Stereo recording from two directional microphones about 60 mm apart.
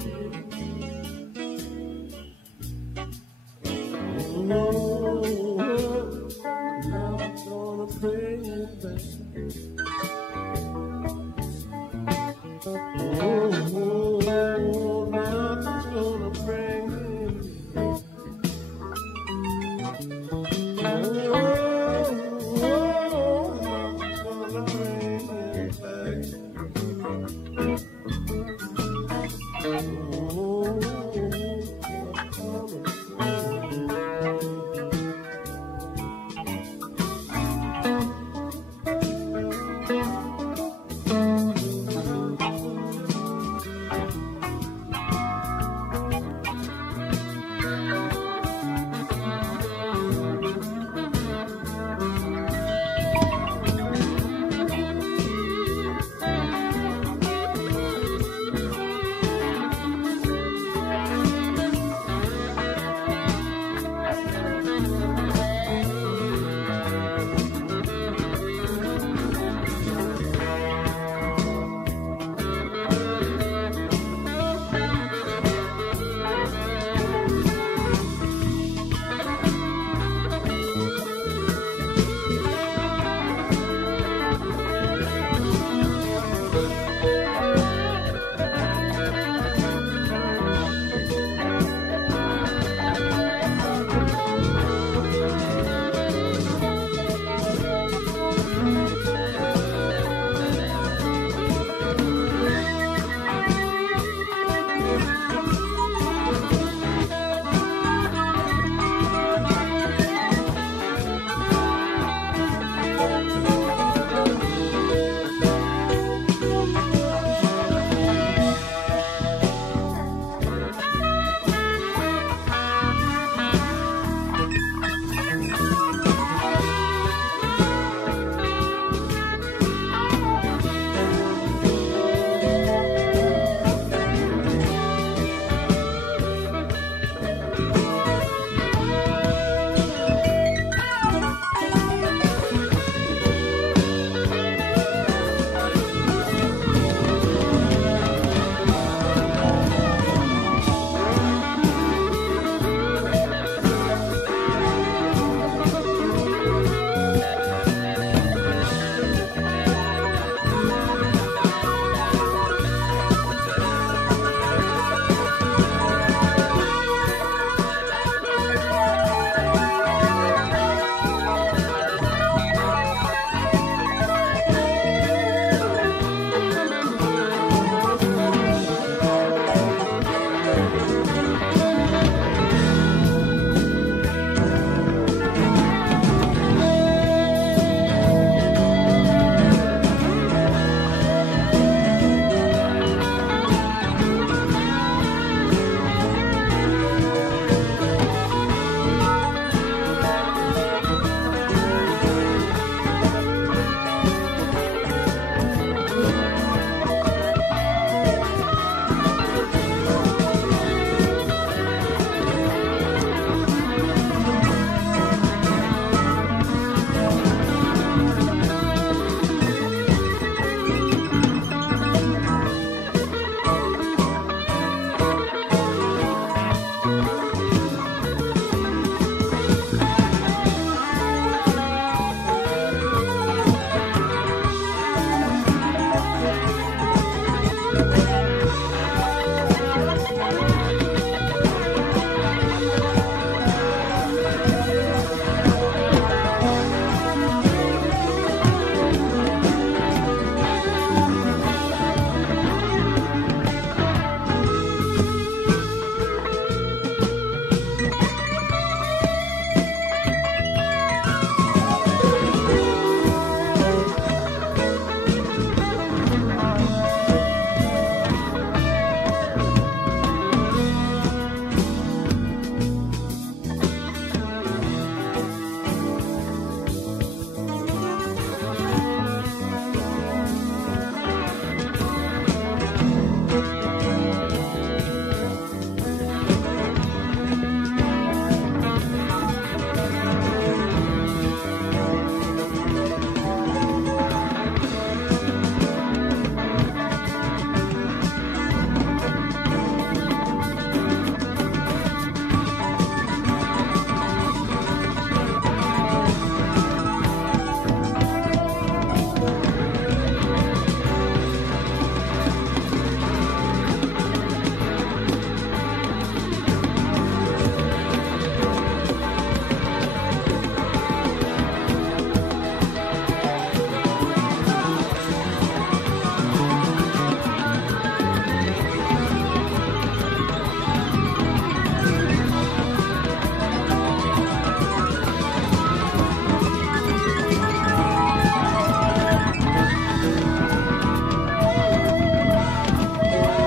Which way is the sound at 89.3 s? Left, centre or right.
Right.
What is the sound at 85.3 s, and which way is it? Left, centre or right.
Music, right.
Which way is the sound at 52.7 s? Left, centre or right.
Centre.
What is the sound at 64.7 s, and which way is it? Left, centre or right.
Music, right.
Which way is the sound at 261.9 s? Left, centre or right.
Right.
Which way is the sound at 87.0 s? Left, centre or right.
Right.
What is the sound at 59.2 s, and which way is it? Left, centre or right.
Music, right.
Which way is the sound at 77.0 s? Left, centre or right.
Right.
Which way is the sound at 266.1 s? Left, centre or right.
Right.